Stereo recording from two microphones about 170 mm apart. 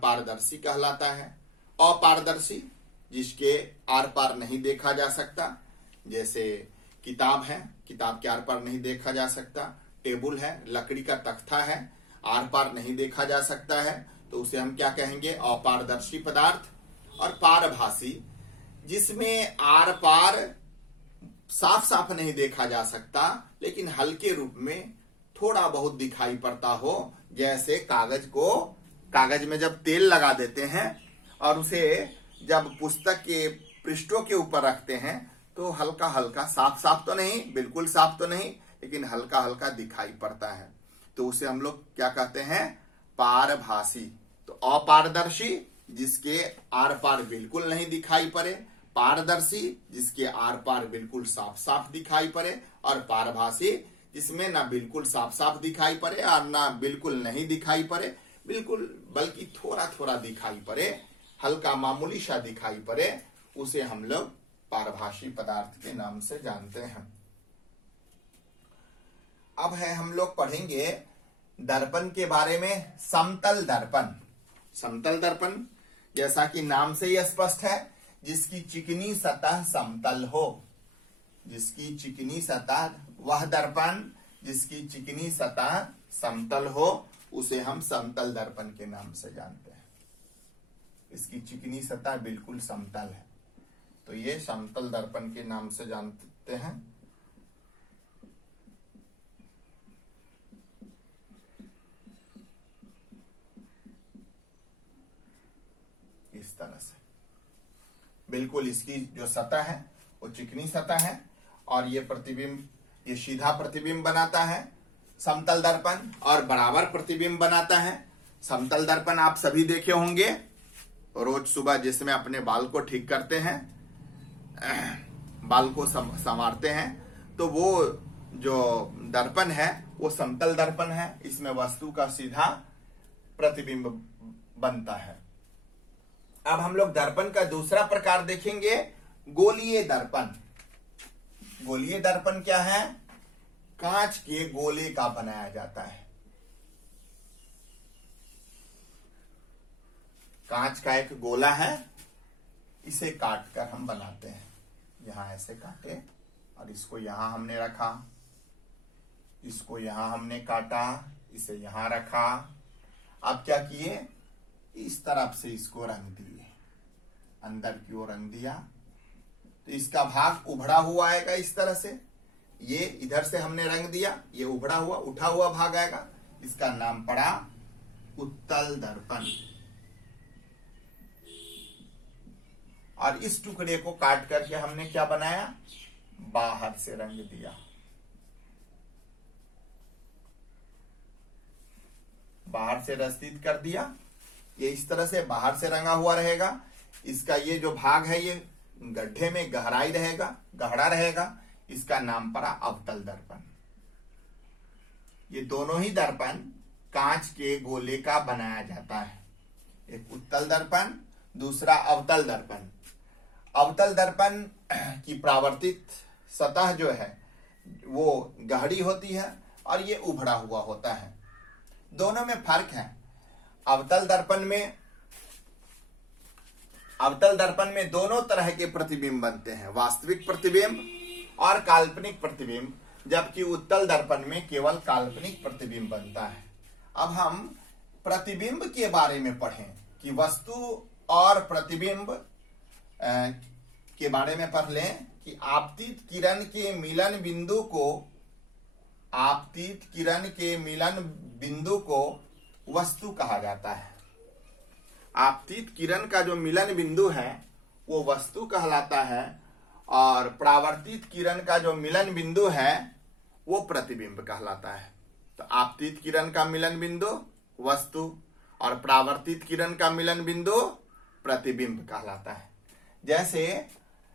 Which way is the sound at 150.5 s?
20° left (ahead or behind).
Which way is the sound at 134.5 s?
10° right (ahead or behind).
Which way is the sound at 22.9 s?
40° left (ahead or behind).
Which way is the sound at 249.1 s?
15° left (ahead or behind).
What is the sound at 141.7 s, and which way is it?
Speech, 20° left (ahead or behind).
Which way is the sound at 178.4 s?
20° left (ahead or behind).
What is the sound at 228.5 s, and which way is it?
A man's voice, 15° right (ahead or behind).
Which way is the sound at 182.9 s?
20° left (ahead or behind).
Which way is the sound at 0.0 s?
35° left (ahead or behind).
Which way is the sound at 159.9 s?
10° left (ahead or behind).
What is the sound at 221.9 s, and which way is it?
A man's voice, 20° left (ahead or behind).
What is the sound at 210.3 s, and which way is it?
A man's voice, 20° left (ahead or behind).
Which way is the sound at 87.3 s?
30° left (ahead or behind).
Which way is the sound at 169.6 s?
20° left (ahead or behind).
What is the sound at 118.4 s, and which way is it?
A man's voice, 20° left (ahead or behind).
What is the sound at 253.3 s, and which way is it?
Speech, 20° left (ahead or behind).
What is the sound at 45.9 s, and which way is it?
A man's voice, 20° left (ahead or behind).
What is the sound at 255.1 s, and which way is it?
A man's voice, 15° right (ahead or behind).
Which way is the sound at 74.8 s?
40° left (ahead or behind).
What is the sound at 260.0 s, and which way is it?
A man's voice, 20° right (ahead or behind).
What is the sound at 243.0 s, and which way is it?
Speech, 20° left (ahead or behind).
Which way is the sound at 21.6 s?
30° left (ahead or behind).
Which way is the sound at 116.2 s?
35° left (ahead or behind).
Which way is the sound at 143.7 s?
10° left (ahead or behind).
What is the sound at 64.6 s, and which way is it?
Speech, 25° left (ahead or behind).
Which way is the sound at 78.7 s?
10° left (ahead or behind).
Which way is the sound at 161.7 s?
10° left (ahead or behind).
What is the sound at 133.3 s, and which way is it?
Speech, centre (ahead or behind).